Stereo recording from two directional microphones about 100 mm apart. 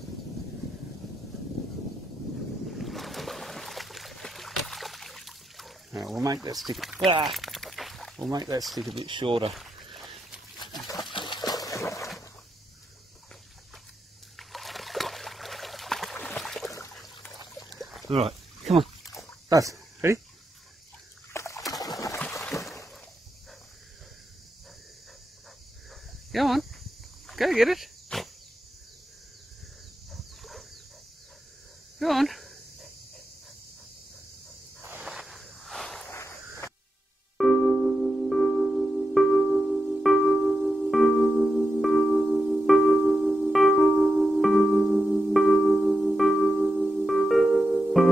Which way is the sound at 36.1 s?
25° left (ahead or behind).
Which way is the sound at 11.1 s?
55° left (ahead or behind).